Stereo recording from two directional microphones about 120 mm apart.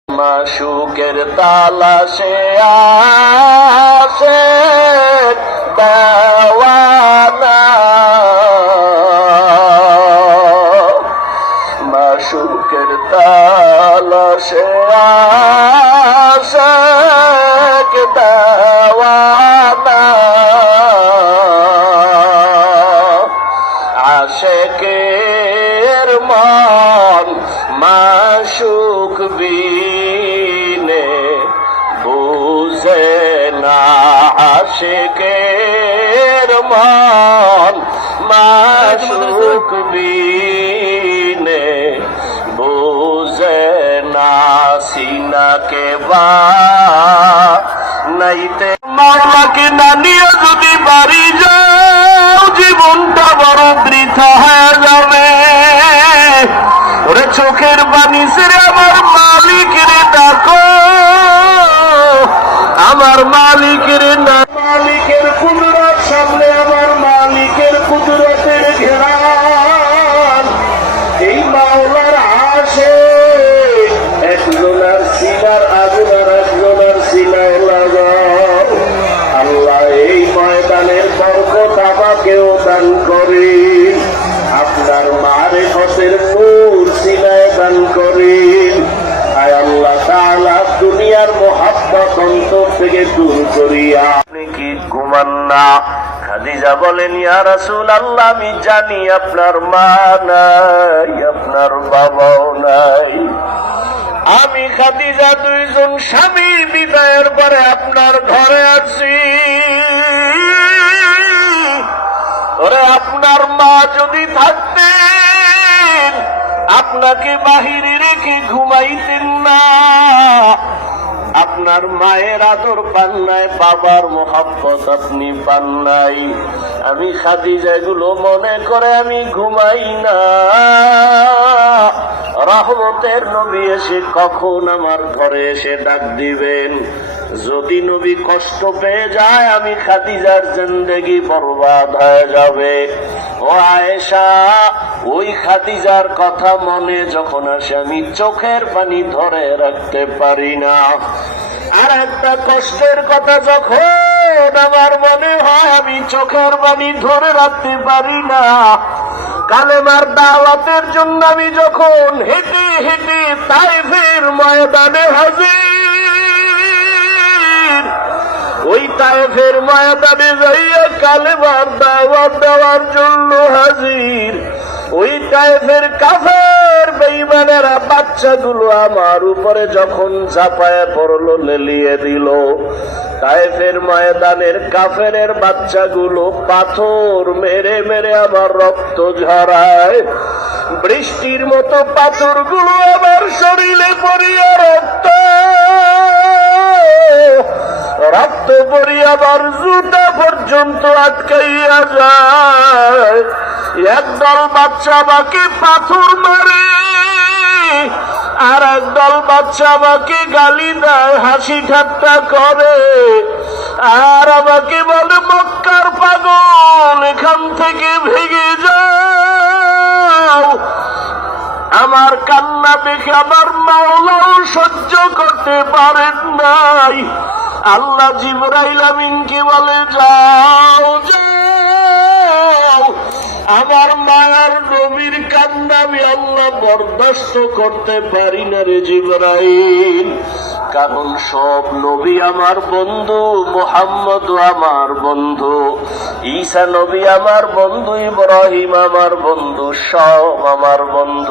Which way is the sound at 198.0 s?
25° left (ahead or behind).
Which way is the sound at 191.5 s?
35° left (ahead or behind).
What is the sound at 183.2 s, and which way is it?
A man's voice, 30° left (ahead or behind).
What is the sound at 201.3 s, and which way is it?
A man's voice, centre (ahead or behind).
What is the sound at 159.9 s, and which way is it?
A man's voice, 35° left (ahead or behind).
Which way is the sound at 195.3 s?
35° left (ahead or behind).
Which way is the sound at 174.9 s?
30° left (ahead or behind).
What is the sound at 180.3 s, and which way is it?
Music, 30° left (ahead or behind).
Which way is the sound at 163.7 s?
40° left (ahead or behind).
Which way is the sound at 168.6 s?
40° left (ahead or behind).